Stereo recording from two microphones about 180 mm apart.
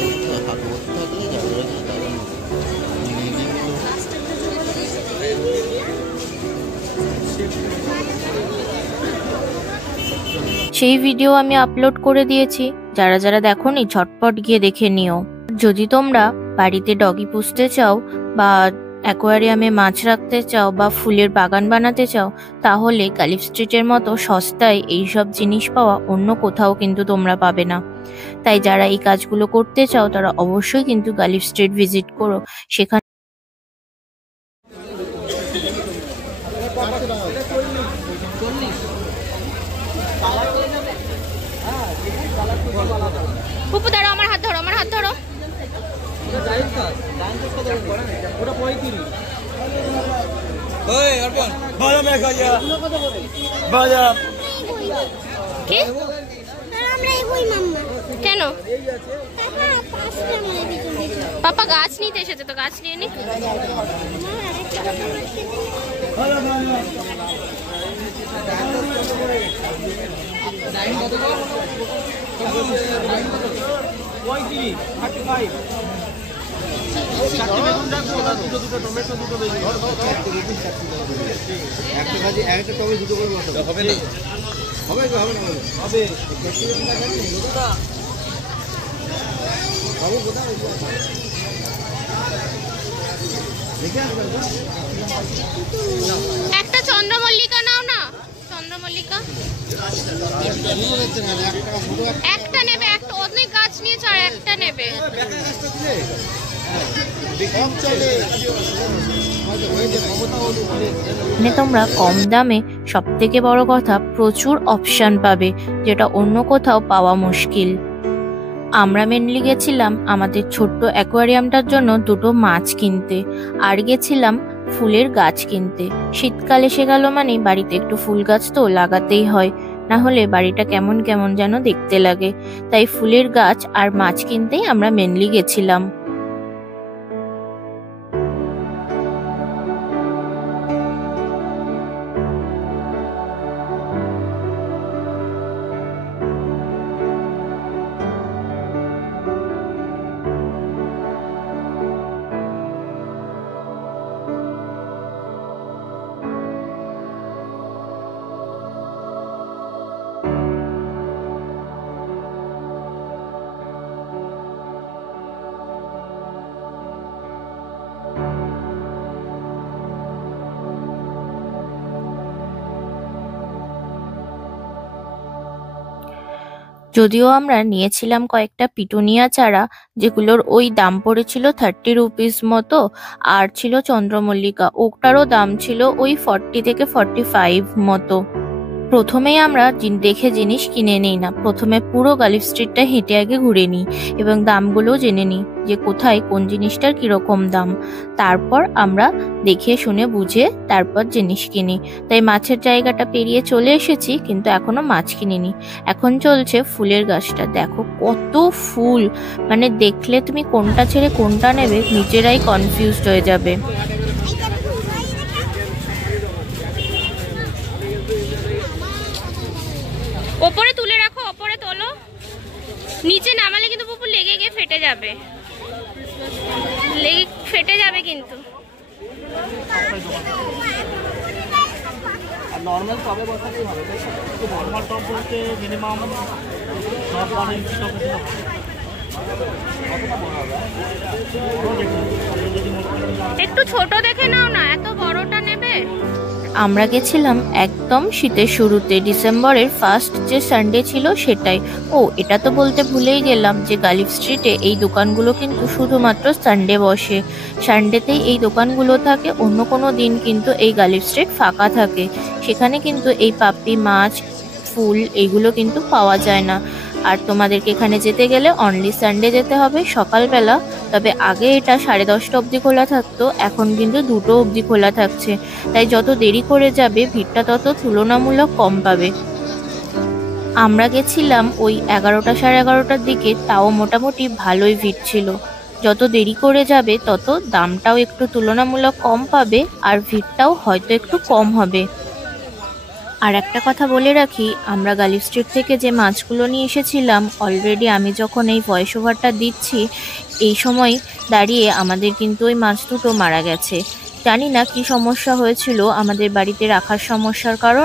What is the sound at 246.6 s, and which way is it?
A woman's voice, centre (ahead or behind).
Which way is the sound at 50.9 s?
65° right (ahead or behind).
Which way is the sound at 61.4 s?
15° right (ahead or behind).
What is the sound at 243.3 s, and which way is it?
Speech, 15° right (ahead or behind).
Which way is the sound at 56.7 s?
65° right (ahead or behind).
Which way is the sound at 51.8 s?
40° left (ahead or behind).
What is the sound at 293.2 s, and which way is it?
Speech, centre (ahead or behind).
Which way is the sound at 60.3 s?
35° right (ahead or behind).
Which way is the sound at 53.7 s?
25° right (ahead or behind).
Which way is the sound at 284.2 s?
Centre (ahead or behind).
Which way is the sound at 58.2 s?
5° right (ahead or behind).